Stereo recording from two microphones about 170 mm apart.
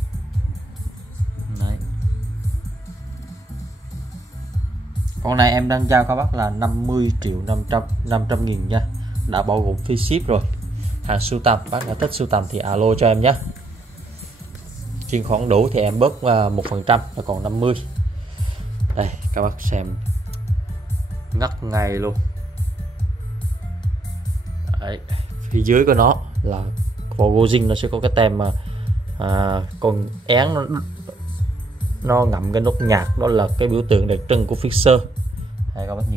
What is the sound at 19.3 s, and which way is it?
Speech, 55° right (ahead or behind).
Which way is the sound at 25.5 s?
55° right (ahead or behind).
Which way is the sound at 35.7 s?
20° right (ahead or behind).